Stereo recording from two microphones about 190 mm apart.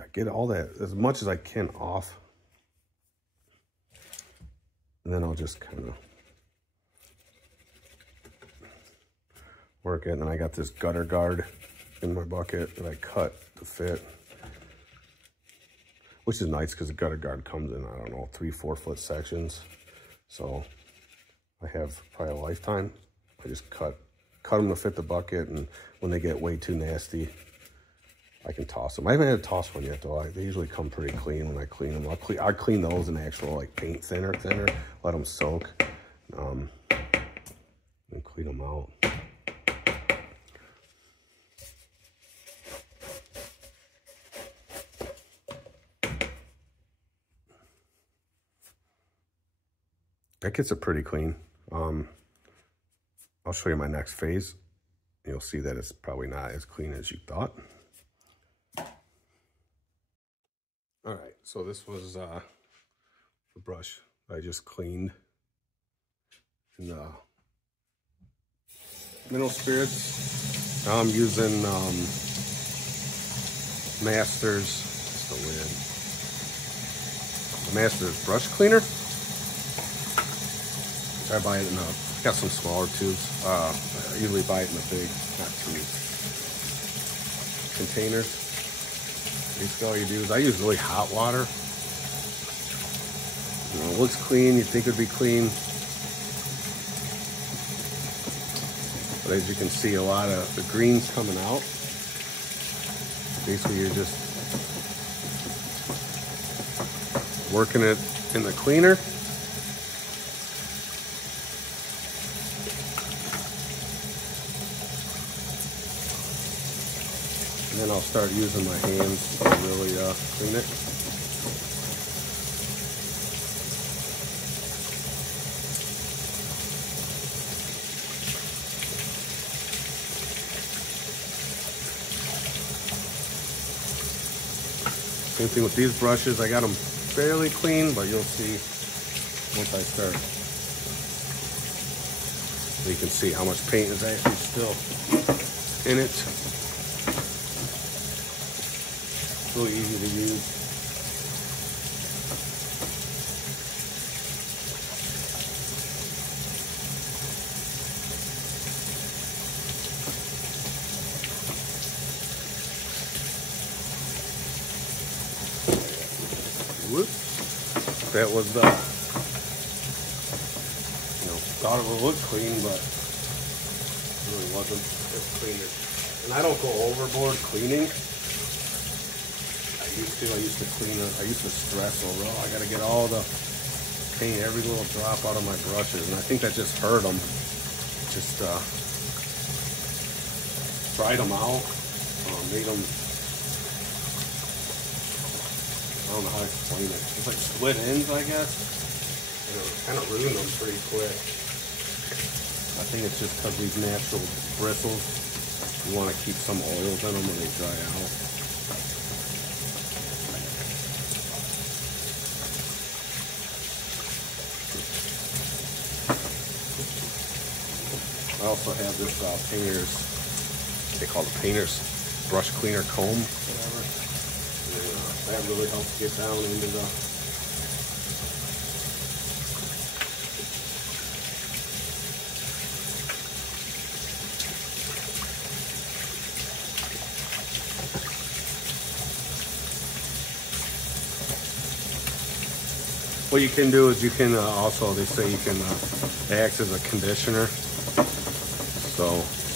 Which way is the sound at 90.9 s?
5° left (ahead or behind).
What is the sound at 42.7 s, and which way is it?
Sawing, 20° left (ahead or behind).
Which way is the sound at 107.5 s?
10° right (ahead or behind).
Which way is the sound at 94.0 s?
15° right (ahead or behind).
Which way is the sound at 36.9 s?
20° left (ahead or behind).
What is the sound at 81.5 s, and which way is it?
Speech, centre (ahead or behind).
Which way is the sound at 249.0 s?
Centre (ahead or behind).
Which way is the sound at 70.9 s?
Centre (ahead or behind).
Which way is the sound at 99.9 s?
10° right (ahead or behind).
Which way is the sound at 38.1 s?
30° right (ahead or behind).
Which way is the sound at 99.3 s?
25° right (ahead or behind).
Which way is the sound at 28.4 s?
20° right (ahead or behind).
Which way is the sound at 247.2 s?
5° right (ahead or behind).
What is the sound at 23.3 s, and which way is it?
Speech, 20° right (ahead or behind).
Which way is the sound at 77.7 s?
5° left (ahead or behind).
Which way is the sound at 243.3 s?
15° right (ahead or behind).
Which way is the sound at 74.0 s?
5° right (ahead or behind).